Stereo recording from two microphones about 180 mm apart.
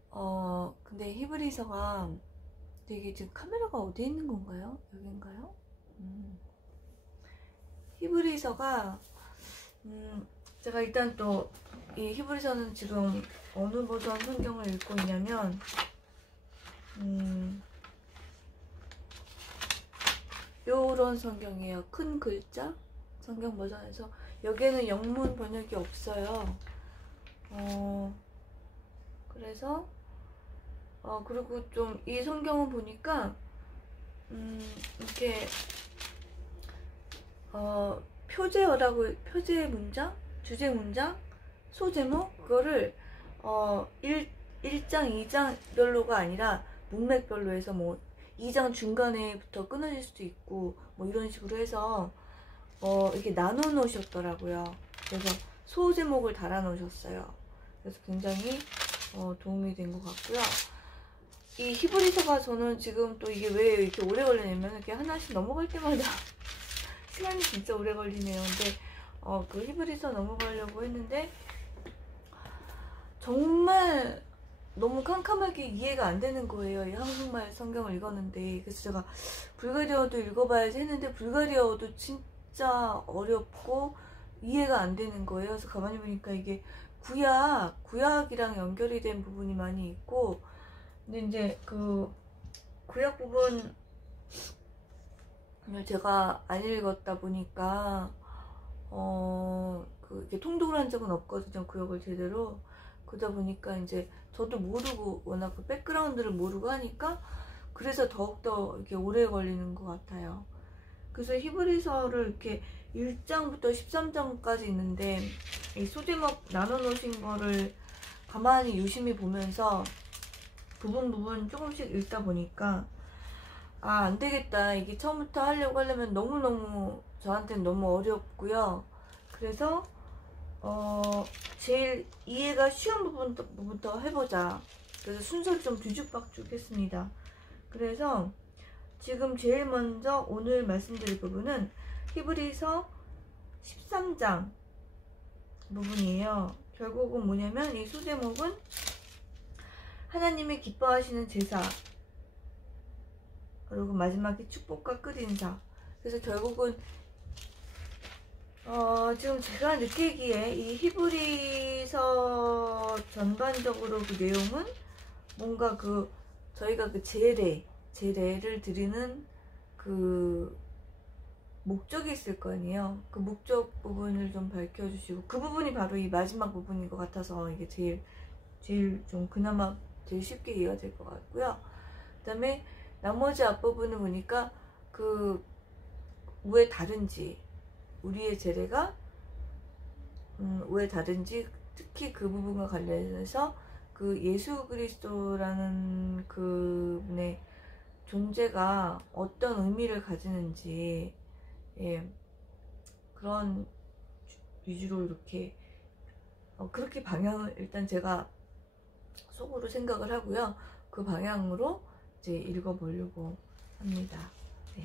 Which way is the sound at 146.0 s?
10° right (ahead or behind).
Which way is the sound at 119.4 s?
15° right (ahead or behind).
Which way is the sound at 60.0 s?
5° left (ahead or behind).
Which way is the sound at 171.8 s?
10° right (ahead or behind).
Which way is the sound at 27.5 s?
5° right (ahead or behind).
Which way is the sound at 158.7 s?
5° right (ahead or behind).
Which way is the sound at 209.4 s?
15° right (ahead or behind).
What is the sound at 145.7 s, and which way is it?
Speech, centre (ahead or behind).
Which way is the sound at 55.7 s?
10° right (ahead or behind).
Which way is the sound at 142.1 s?
10° right (ahead or behind).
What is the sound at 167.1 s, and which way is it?
Speech, 10° right (ahead or behind).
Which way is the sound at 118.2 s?
15° right (ahead or behind).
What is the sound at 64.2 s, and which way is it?
Speech, 15° right (ahead or behind).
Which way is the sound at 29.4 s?
10° right (ahead or behind).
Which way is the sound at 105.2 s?
15° right (ahead or behind).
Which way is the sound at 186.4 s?
15° right (ahead or behind).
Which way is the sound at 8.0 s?
15° right (ahead or behind).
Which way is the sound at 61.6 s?
5° right (ahead or behind).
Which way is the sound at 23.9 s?
10° right (ahead or behind).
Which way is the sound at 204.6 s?
10° right (ahead or behind).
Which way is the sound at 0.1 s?
15° right (ahead or behind).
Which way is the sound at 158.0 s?
Centre (ahead or behind).